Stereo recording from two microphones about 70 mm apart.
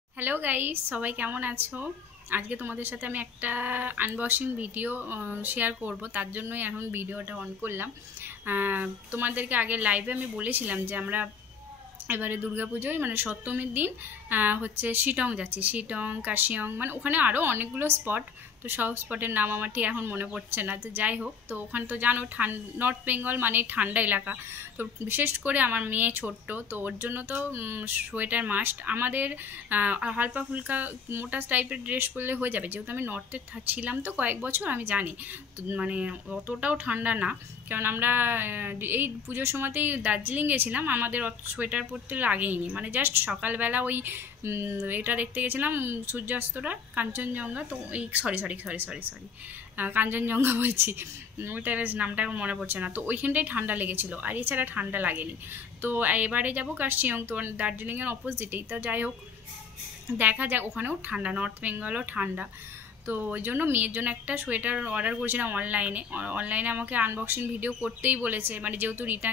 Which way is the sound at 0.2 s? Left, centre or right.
Right.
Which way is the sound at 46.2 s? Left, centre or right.
Right.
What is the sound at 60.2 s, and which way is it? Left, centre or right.
Speech, right.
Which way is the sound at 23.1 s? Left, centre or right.
Right.